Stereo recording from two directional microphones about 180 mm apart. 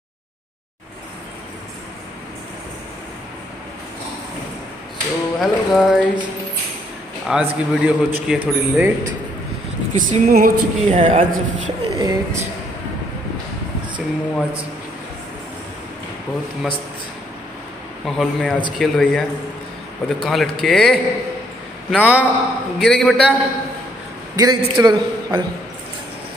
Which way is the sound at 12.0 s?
20° right (ahead or behind).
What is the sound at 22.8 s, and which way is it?
A man's voice, 5° left (ahead or behind).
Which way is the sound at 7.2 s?
5° right (ahead or behind).